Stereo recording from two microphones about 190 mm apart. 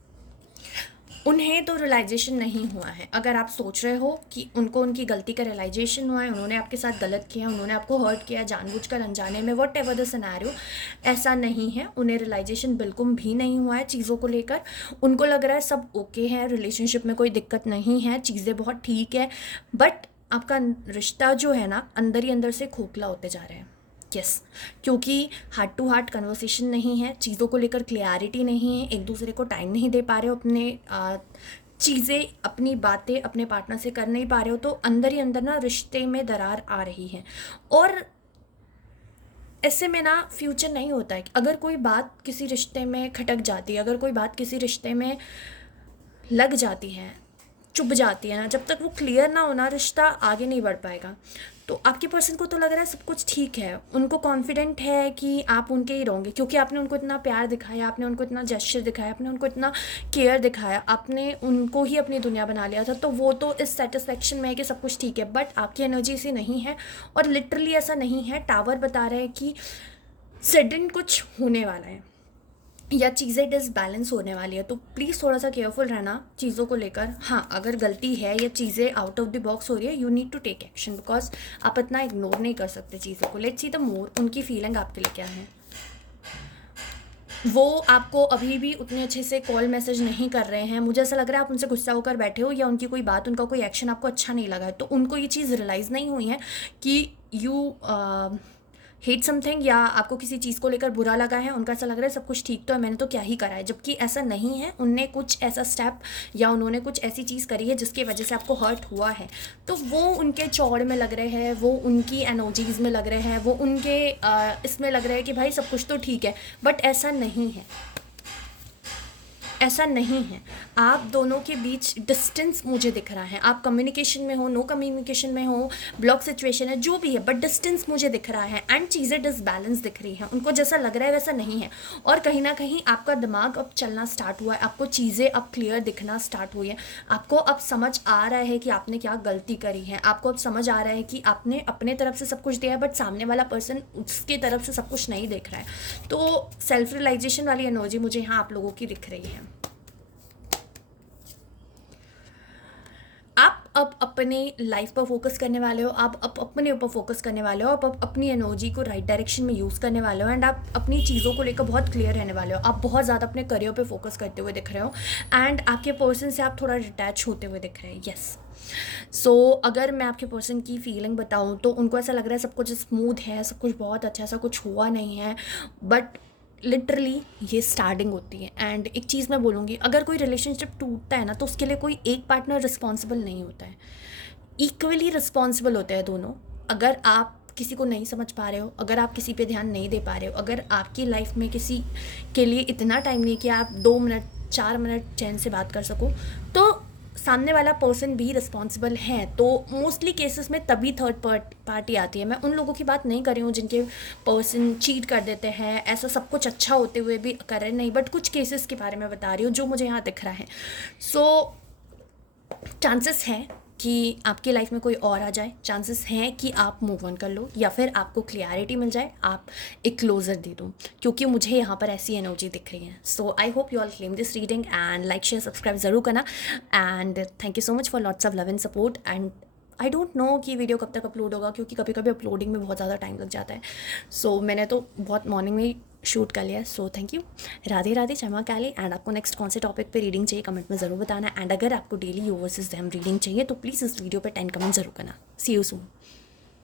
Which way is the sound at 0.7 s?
55° left (ahead or behind).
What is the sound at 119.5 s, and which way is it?
A woman's voice, 55° left (ahead or behind).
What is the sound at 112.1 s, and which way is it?
A woman's voice, 55° left (ahead or behind).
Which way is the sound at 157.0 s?
60° left (ahead or behind).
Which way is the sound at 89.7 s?
60° left (ahead or behind).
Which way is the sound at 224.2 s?
60° left (ahead or behind).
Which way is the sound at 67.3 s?
60° left (ahead or behind).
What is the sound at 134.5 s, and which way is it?
A woman's voice, 60° left (ahead or behind).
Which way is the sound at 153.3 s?
55° left (ahead or behind).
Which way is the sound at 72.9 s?
60° left (ahead or behind).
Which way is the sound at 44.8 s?
60° left (ahead or behind).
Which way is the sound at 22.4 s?
60° left (ahead or behind).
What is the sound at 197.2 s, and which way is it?
A woman's voice, 55° left (ahead or behind).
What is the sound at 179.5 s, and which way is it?
A woman's voice, 60° left (ahead or behind).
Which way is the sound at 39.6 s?
55° left (ahead or behind).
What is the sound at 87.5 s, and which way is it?
A woman's voice, 55° left (ahead or behind).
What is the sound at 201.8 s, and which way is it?
A woman's voice, 60° left (ahead or behind).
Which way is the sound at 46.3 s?
60° left (ahead or behind).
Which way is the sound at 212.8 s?
55° left (ahead or behind).